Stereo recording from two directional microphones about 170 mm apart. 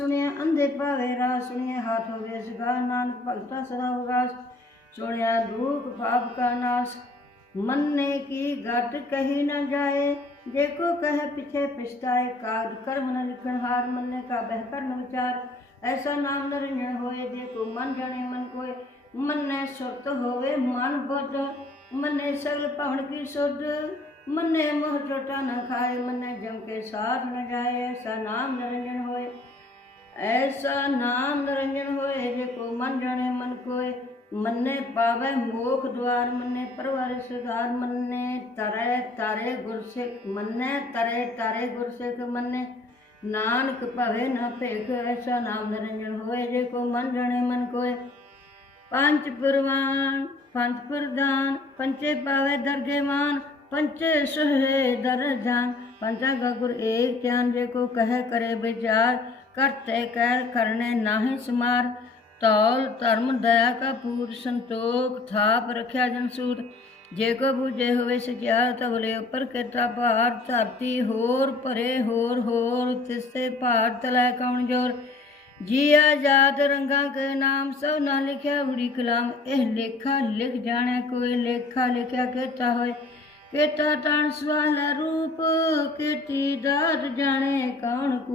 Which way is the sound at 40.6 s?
10° left (ahead or behind).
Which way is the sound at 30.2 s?
15° left (ahead or behind).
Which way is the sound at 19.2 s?
15° left (ahead or behind).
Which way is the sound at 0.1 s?
15° left (ahead or behind).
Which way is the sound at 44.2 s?
15° left (ahead or behind).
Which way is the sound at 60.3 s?
10° left (ahead or behind).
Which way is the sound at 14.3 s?
15° left (ahead or behind).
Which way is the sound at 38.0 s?
15° left (ahead or behind).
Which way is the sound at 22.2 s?
15° left (ahead or behind).